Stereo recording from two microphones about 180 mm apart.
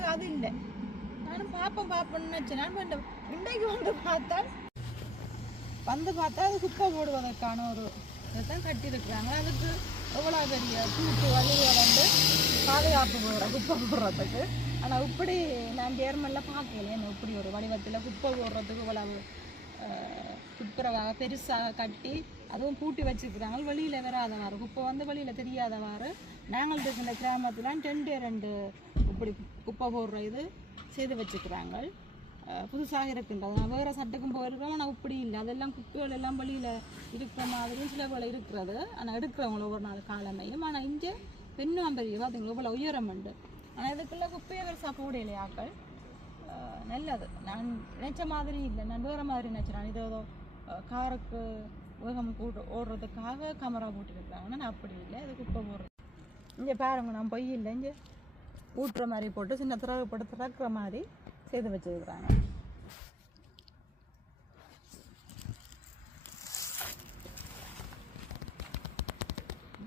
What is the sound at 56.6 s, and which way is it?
Speech, 10° right (ahead or behind).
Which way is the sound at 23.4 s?
55° right (ahead or behind).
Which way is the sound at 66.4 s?
15° left (ahead or behind).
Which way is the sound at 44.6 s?
20° right (ahead or behind).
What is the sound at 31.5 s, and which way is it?
Speech, 35° right (ahead or behind).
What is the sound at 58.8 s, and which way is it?
Speech, 20° right (ahead or behind).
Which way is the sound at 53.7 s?
25° right (ahead or behind).